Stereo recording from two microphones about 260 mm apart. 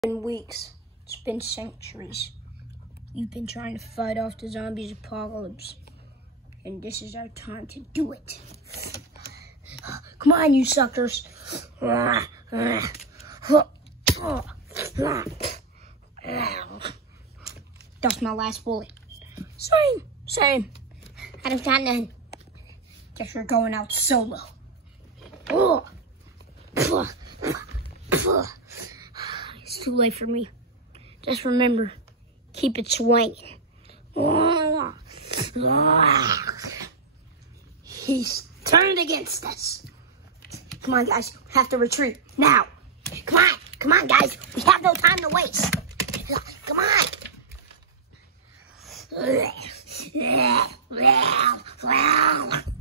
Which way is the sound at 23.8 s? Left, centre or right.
Left.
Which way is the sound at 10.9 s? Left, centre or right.
Centre.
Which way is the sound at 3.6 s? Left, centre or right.
Centre.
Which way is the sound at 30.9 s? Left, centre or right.
Right.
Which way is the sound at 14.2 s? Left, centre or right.
Centre.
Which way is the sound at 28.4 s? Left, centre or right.
Centre.